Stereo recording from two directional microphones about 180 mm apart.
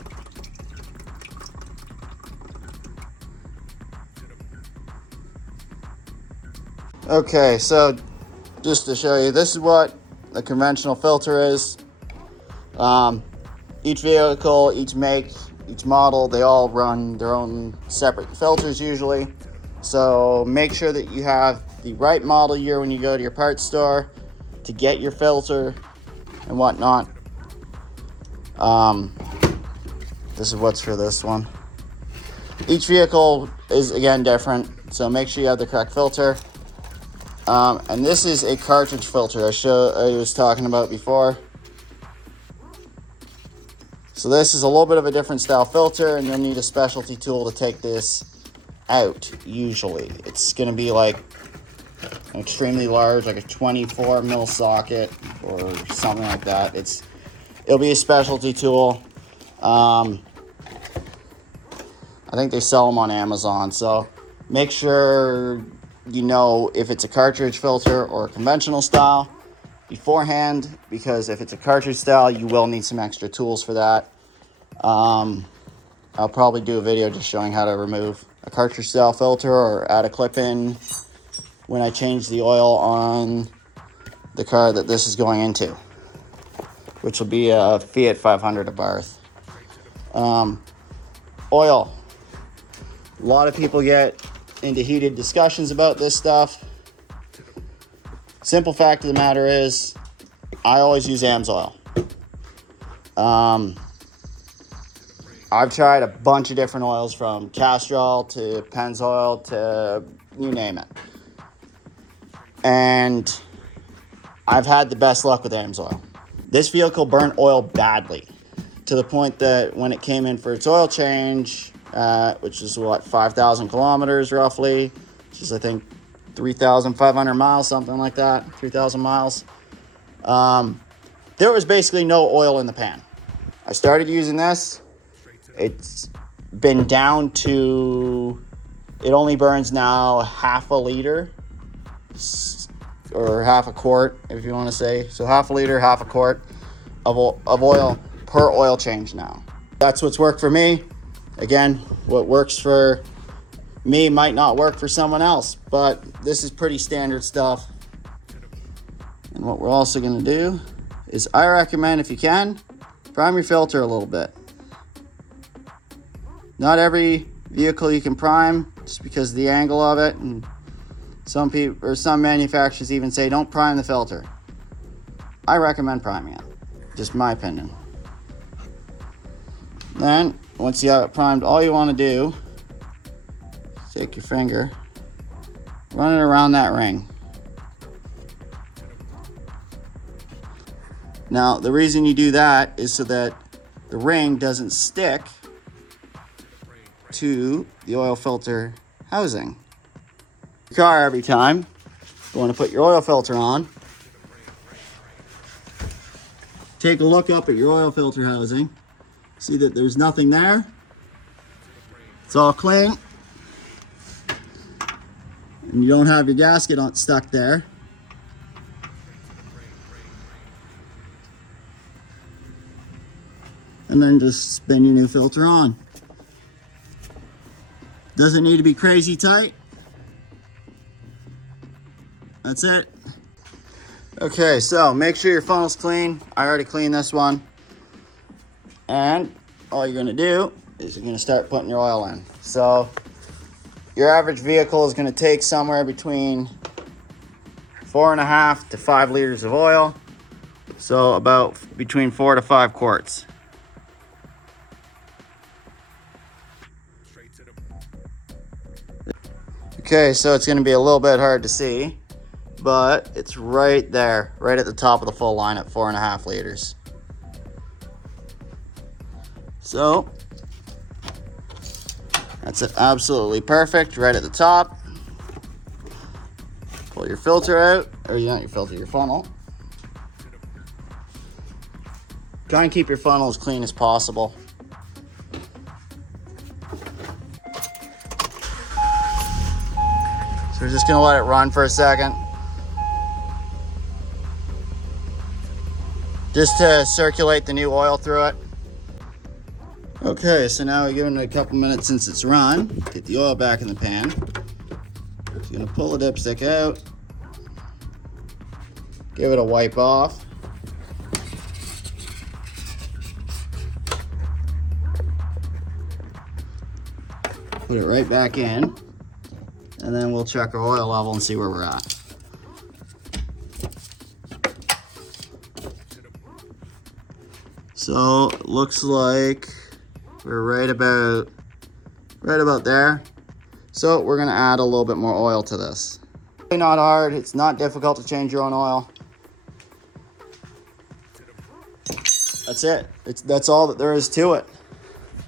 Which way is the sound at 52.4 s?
45° right (ahead or behind).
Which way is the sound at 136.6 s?
30° right (ahead or behind).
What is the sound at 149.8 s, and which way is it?
Speech, 40° right (ahead or behind).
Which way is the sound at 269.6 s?
35° right (ahead or behind).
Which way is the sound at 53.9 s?
65° right (ahead or behind).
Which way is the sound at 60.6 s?
20° right (ahead or behind).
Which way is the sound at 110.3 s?
25° right (ahead or behind).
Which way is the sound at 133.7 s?
35° right (ahead or behind).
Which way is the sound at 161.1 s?
30° right (ahead or behind).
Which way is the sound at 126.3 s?
30° right (ahead or behind).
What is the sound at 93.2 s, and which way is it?
Speech, 60° right (ahead or behind).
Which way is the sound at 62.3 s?
20° right (ahead or behind).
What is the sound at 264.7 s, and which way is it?
Speech, 30° right (ahead or behind).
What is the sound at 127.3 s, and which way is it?
Speech, 45° right (ahead or behind).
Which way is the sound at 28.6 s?
25° right (ahead or behind).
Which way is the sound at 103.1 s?
40° right (ahead or behind).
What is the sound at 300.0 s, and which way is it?
Speech, 40° right (ahead or behind).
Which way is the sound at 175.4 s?
25° right (ahead or behind).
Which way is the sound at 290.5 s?
20° right (ahead or behind).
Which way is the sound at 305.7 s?
45° right (ahead or behind).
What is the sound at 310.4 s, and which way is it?
Writing, centre (ahead or behind).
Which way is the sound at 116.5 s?
40° right (ahead or behind).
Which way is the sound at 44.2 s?
25° right (ahead or behind).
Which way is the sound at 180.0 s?
35° right (ahead or behind).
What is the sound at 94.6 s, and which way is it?
Speech, 50° right (ahead or behind).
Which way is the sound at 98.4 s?
50° right (ahead or behind).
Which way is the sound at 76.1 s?
25° right (ahead or behind).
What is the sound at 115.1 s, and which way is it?
Speech, 35° right (ahead or behind).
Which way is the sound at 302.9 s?
50° right (ahead or behind).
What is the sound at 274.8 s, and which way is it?
Music, centre (ahead or behind).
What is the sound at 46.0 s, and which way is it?
Speech, 25° right (ahead or behind).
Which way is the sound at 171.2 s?
20° right (ahead or behind).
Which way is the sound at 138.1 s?
30° right (ahead or behind).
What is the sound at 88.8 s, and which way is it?
Speech, 30° right (ahead or behind).